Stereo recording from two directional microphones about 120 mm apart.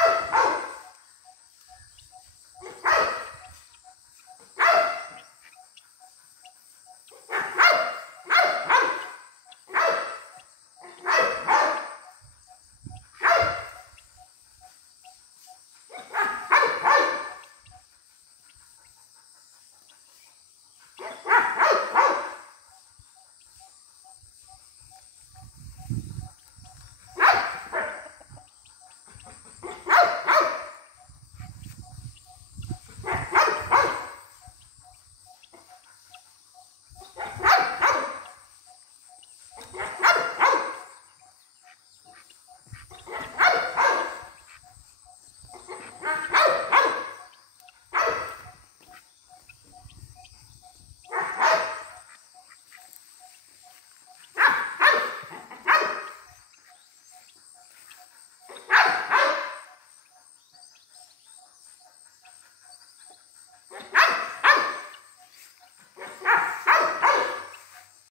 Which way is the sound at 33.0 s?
30° right (ahead or behind).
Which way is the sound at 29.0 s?
35° right (ahead or behind).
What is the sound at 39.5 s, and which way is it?
Dog, 25° right (ahead or behind).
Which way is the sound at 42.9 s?
30° right (ahead or behind).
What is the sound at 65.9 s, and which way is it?
Dog, 20° right (ahead or behind).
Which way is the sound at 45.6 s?
30° right (ahead or behind).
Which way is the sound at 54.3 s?
25° right (ahead or behind).